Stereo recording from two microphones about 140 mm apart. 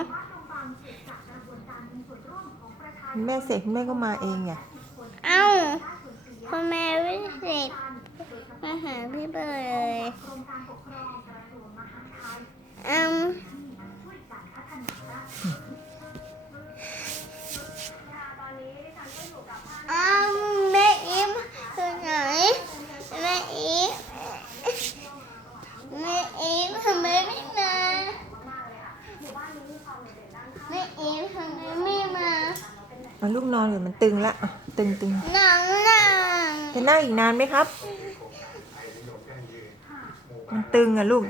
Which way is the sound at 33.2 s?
35° right (ahead or behind).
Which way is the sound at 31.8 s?
25° left (ahead or behind).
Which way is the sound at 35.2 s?
35° left (ahead or behind).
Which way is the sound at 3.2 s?
25° right (ahead or behind).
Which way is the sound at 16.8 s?
10° left (ahead or behind).